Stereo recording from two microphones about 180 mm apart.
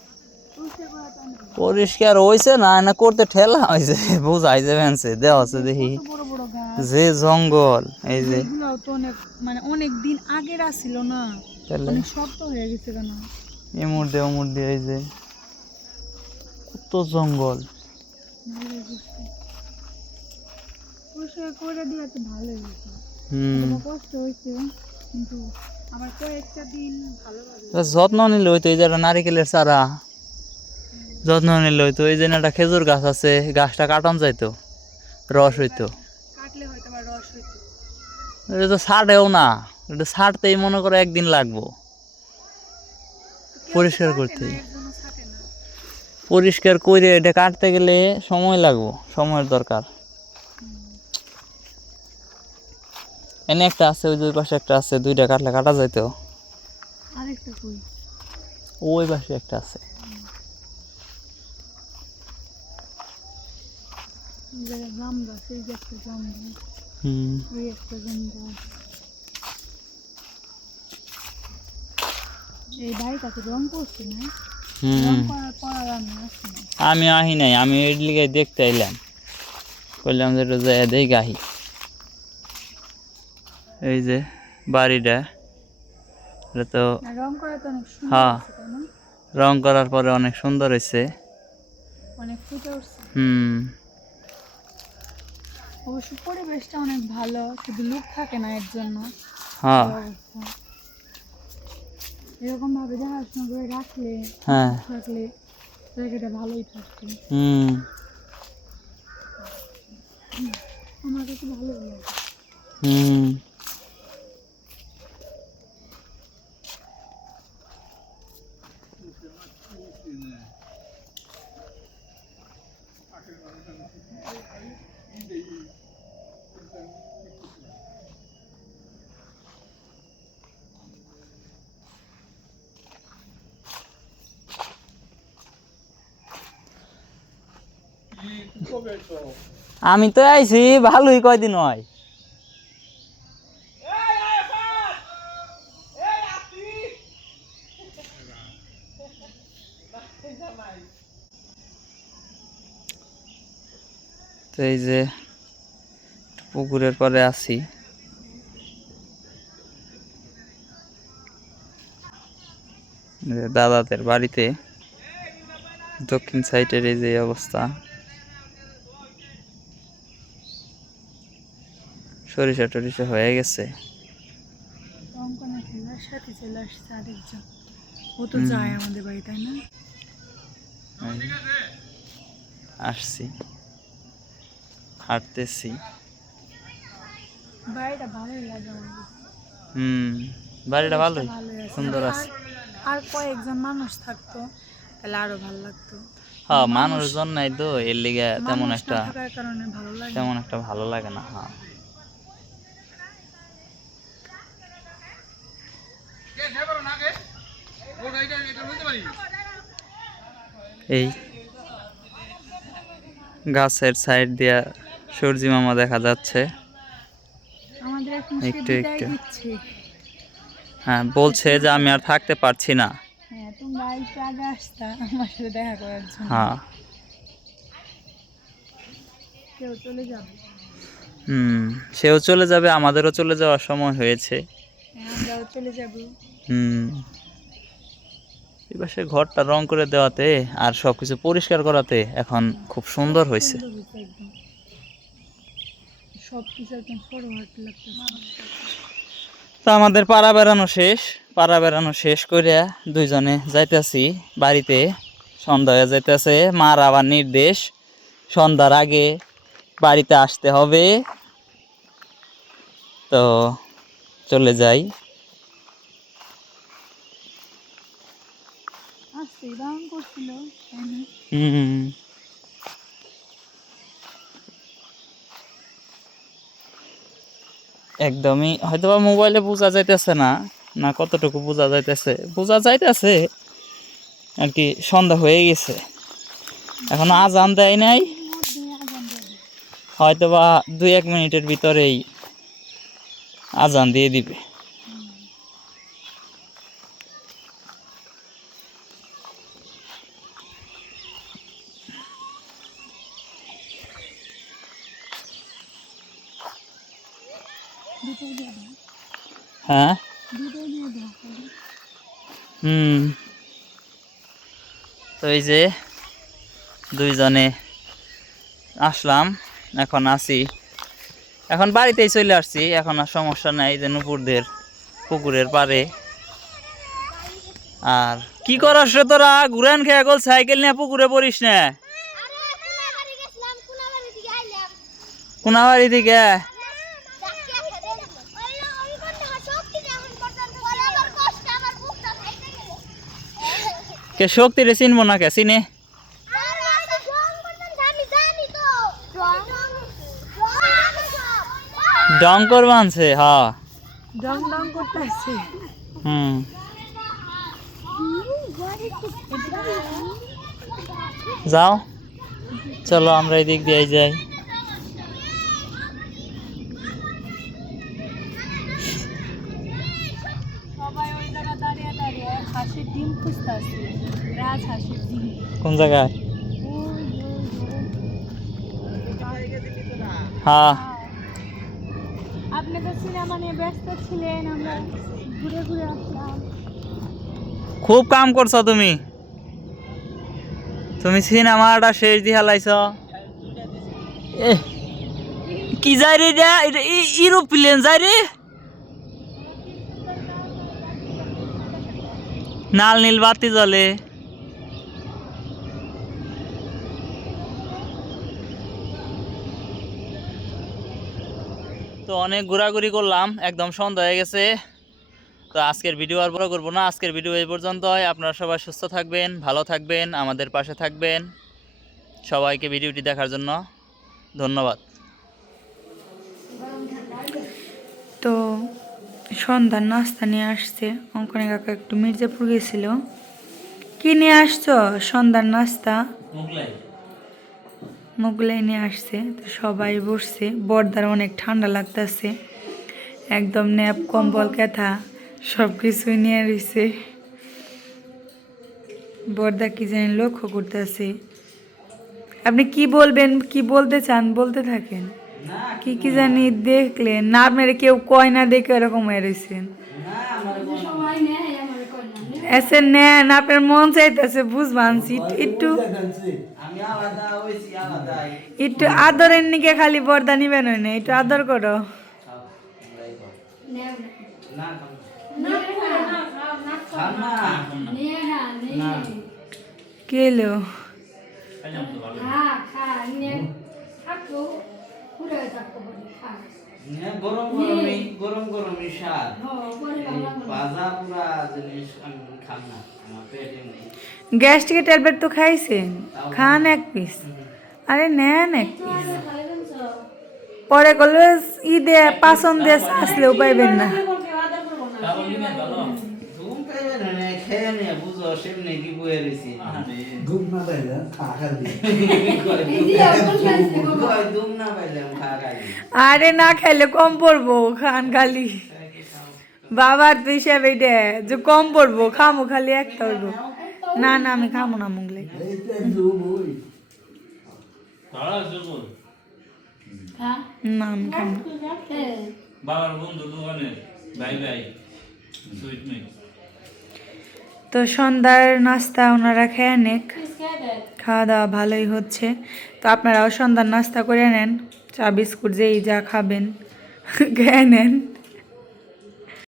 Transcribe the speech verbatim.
পরিষ্কার হয়েছে না না করতে ঠেলা হয়েছে বোঝাই যাবে দেওয়া আছে দেখি যে জঙ্গল এই যে মানে অনেক দিন আগের ছিল না অনেক শক্ত হয়ে গেছে কেন এই মুহূর্তে ও মুহূর্তে এই যে কত জঙ্গল পরিষ্কার করে দিলে তো ভালো হতো হুম কষ্ট হয়েছে কিন্তু আমার কয়েকটা দিন ভালো লাগে যত্ন নিলে হইতো এই যে নারিকেলের চারা যত্ন নিলে হইতো এই যে একটা খেজুর গাছ আছে গাছটা কাটন যাইতো রস হইতো কাটলে হয়তো আবার রস হইতো এটা তো ছাড়েও না এটা ছাড়তেই মনে করে একদিন লাগবো পরিষ্কার করতে পরিষ্কার করে এটা কাটতে গেলে সময় লাগবো সময়ের দরকার এনে একটা আছে ওই দুই পাশে একটা আছে দুইটা কাটলে কাটা যাইতো আরেকটা কই ওই পাশে একটা আছে যে জাম গাছ এই যে একটা জাম গাছ হুম ওই একটা জাম গাছ এই বাড়িটাতে রং করছে না রং করার পর আমি আসি আমি আহি নাই আমি এর লিগে দেখতে আইলাম কইলাম যে এটা যায় দেই গাহি এই যে বাড়িটা এটা তো রং করা তো অনেক সুন্দর হ্যাঁ রং করার পরে অনেক সুন্দর হইছে অনেক ফুটে উঠছে হুম অবশ্য পরিবেশটা অনেক ভালো শুধু লোক থাকে না এর জন্য হ্যাঁ এরকম ভাবে দেখাশোনা করে রাখলে হ্যাঁ রাখলে জায়গাটা ভালোই থাকবে হুম আমার কাছে ভালো লাগে হুম আমি তো আইছি ভালোই কয়দিন হয় তো এই যে পুকুরের পরে আছি দাদাদের বাড়িতে দক্ষিণ সাইডের এই যে অবস্থা সরিষা টরিষা হয়ে গেছে আসছি হাঁটতেছি বাড়িটা ভালোই লাগে হুম বাড়িটা ভালোই সুন্দর আছে আর কয়েকজন মানুষ থাকতো তাহলে আরো ভালো লাগতো হ্যাঁ মানুষজন নাই তো এর লিগে তেমন একটা তেমন একটা ভালো লাগে না হ্যাঁ এই গাছের সাইড দিয়া সূর্যি মামা দেখা যাচ্ছে একটু একটু হ্যাঁ বলছে যে আমি আর থাকতে পারছি না হ্যাঁ হুম সেও চলে যাবে আমাদেরও চলে যাওয়ার সময় হয়েছে হুম এই পাশে ঘরটা রং করে দেওয়াতে আর সবকিছু পরিষ্কার করাতে এখন খুব সুন্দর হয়েছে তো আমাদের পাড়া বেড়ানো শেষ পাড়া বেড়ানো শেষ করে দুইজনে যাইতেছি বাড়িতে সন্ধ্যা হয়ে যাইতেছে মার আবার নির্দেশ সন্ধ্যার আগে বাড়িতে আসতে হবে তো চলে যাই হুম একদমই হয়তোবা মোবাইলে বোঝা যাইতেছে না না কতটুকু বোঝা যাইতেছে বোঝা যাইতেছে আর কি সন্ধ্যা হয়ে গেছে এখনো আজান দেয় নাই হয়তোবা দুই এক মিনিটের ভিতরেই আজান দিয়ে দিবে হ্যাঁ হুম তো এই যে দুইজনে আসলাম এখন আসি এখন বাড়িতেই চলে আসছি এখন আর সমস্যা নাই যে নুপুরদের পুকুরের পারে আর কি করস রে তোরা ঘুরান খেয়ে গেল সাইকেল নিয়ে পুকুরে পড়িস না কোনাবাড়ি থেকে কে শক্তি রে চিনবো না কে চিনে ডং করবা আনছে হ্যাঁ ডং ডং করতেছে হুম যাও চলো আমরা এই দিক দিয়ে যাই কোন জায়গায় হ্যাঁ আপনি তো সিনেমা নিয়ে ব্যস্ত ছিলেন আমরা ঘুরে ঘুরে আসলাম খুব কাম করছো তুমি তুমি সিনেমাটা শেষ দিয়ে হালাইছ কি যাই রে এরোপ্লেন যাই রে লাল নীল বাতি জ্বলে তো অনেক ঘোরাঘুরি করলাম একদম সন্ধ্যা হয়ে গেছে তো আজকের ভিডিও আর বড় করবো না আজকের ভিডিও এই পর্যন্তই আপনারা সবাই সুস্থ থাকবেন ভালো থাকবেন আমাদের পাশে থাকবেন সবাইকে ভিডিওটি দেখার জন্য ধন্যবাদ তো সন্ধ্যার নাস্তা নিয়ে আসছে অঙ্কনে কাকা একটু মির্জাপুর গেছিল কি নিয়ে আসছো সন্ধ্যার নাস্তা মোগলাই নিয়ে আসছে তো সবাই বসছে বর্দার অনেক ঠান্ডা লাগতেছে একদম ন্যাপ কম্বল কেথা সব কিছুই নিয়ে রয়েছে বর্দা কি জানি লক্ষ্য করতেছে আপনি কি বলবেন কি বলতে চান বলতে থাকেন কি কি জানি দেখলেন না মেরে কেউ কয় না দেখে এরকম এসেছেন এসে নেন আপনার মন চাইতেছে বুঝবান একটু একটু আদরের নিকে খালি বর্দা নিবেন না একটু আদর করো কেলো গরম গরমই গরম গরমই স্বাদ ভাজা পুরা জিনিস আমি খাম না আমার পেটে নেই গ্যাস্ট্রিকের ট্যাবলেট তো খাইছেন খান এক পিস আরে নেন এক পিস পরে করলে ঈদে পাচন দেশ আসলেও পাইবেন না ঘুম পাইবেন না খেয়ে নিয়ে বুঝো সেমনি কি বয়ে রয়েছি ঘুম না পাইলে খা খালি ঘুম না পাইলে খা খালি আরে না খাইলে কম পড়বো খান খালি বাবার তো হিসাব এইটা যে কম পড়বো খামো খালি একটা হইব না না আমি খামো না মুগলাই না আমি খামো বাবার বন্ধু দোকানে বাই বাই সুইট মিক্স তো সন্ধ্যার নাস্তা ওনারা খেয়ে নেক খাওয়া দাওয়া ভালোই হচ্ছে তো আপনারাও সন্ধ্যার নাস্তা করে নেন চা বিস্কুট যেই যা খাবেন খেয়ে নেন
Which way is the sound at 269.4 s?
5° right (ahead or behind).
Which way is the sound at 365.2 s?
75° left (ahead or behind).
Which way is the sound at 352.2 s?
25° left (ahead or behind).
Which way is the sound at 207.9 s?
20° left (ahead or behind).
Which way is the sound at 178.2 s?
90° left.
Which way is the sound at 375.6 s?
30° left (ahead or behind).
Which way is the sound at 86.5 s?
5° left (ahead or behind).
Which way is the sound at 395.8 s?
10° left (ahead or behind).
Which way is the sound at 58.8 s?
30° left (ahead or behind).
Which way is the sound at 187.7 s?
15° left (ahead or behind).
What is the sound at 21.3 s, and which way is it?
Speech, centre (ahead or behind).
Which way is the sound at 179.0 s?
70° left (ahead or behind).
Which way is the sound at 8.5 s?
90° left.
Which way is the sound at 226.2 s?
10° left (ahead or behind).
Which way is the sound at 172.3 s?
15° left (ahead or behind).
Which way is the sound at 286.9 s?
30° left (ahead or behind).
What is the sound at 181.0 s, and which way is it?
Speech, 20° right (ahead or behind).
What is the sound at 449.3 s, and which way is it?
Speech, 5° left (ahead or behind).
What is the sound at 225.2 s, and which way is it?
Speech, 35° left (ahead or behind).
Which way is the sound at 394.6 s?
75° left (ahead or behind).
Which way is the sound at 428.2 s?
10° left (ahead or behind).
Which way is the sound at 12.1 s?
70° left (ahead or behind).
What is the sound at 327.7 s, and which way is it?
Speech, 15° left (ahead or behind).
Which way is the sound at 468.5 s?
10° left (ahead or behind).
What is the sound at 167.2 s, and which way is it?
Speech, 15° left (ahead or behind).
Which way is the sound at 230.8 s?
10° left (ahead or behind).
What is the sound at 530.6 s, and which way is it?
Speech, 5° left (ahead or behind).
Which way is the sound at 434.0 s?
5° left (ahead or behind).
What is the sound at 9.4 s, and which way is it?
Speech, 70° left (ahead or behind).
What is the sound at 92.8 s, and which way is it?
Speech, 20° left (ahead or behind).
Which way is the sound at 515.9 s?
10° left (ahead or behind).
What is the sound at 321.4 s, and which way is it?
Speech, 15° left (ahead or behind).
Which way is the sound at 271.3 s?
45° left (ahead or behind).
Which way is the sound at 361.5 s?
15° left (ahead or behind).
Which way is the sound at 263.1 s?
25° left (ahead or behind).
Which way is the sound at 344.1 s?
25° left (ahead or behind).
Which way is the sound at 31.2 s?
10° left (ahead or behind).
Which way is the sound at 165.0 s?
45° left (ahead or behind).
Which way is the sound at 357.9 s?
15° left (ahead or behind).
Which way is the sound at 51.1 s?
25° left (ahead or behind).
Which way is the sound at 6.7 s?
15° left (ahead or behind).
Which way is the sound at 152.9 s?
15° left (ahead or behind).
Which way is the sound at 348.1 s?
50° left (ahead or behind).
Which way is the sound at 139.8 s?
25° left (ahead or behind).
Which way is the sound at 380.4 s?
25° left (ahead or behind).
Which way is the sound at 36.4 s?
25° right (ahead or behind).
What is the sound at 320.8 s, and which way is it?
Walk, centre (ahead or behind).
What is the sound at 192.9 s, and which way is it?
Speech, 10° left (ahead or behind).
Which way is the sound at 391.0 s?
15° left (ahead or behind).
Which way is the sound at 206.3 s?
15° left (ahead or behind).